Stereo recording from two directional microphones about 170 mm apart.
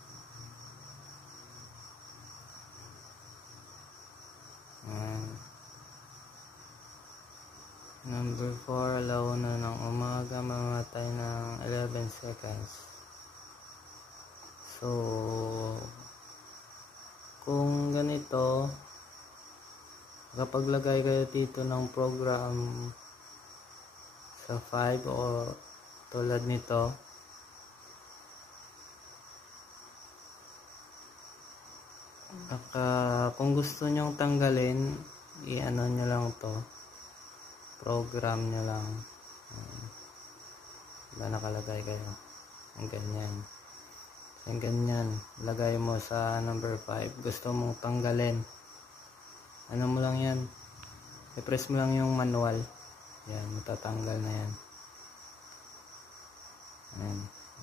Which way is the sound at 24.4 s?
20° left (ahead or behind).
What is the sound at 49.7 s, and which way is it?
Speech, 15° left (ahead or behind).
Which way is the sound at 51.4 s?
20° left (ahead or behind).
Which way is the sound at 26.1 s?
20° left (ahead or behind).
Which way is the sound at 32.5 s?
20° left (ahead or behind).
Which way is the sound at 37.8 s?
15° left (ahead or behind).